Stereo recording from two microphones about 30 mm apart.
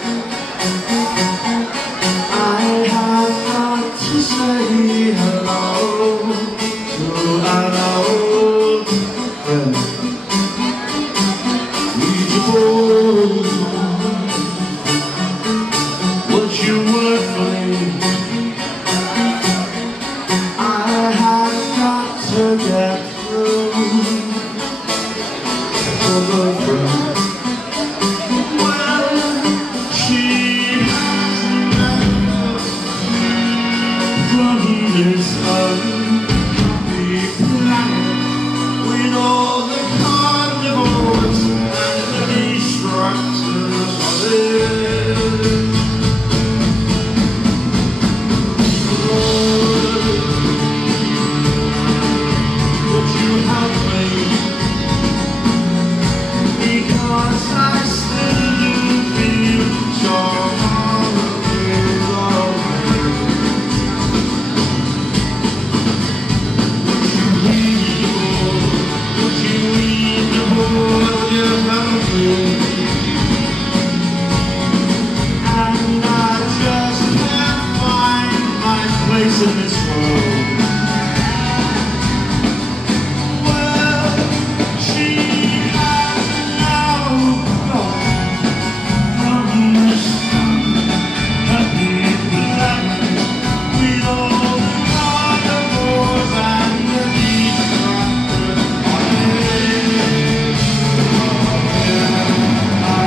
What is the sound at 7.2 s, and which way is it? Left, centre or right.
Music, centre.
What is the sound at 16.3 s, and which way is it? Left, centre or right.
Music, centre.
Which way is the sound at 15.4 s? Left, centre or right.
Left.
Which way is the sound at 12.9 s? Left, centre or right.
Centre.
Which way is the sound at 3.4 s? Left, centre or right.
Centre.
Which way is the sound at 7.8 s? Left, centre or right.
Centre.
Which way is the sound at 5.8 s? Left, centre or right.
Centre.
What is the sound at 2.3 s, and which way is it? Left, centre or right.
Music, centre.